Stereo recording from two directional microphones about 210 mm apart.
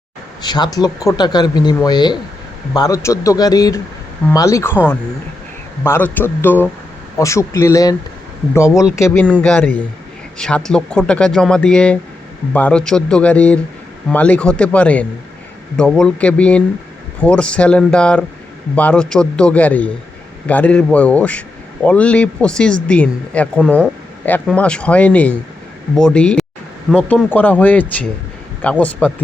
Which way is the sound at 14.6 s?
5° left (ahead or behind).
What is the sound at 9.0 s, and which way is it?
Speech, 10° left (ahead or behind).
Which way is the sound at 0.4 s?
20° left (ahead or behind).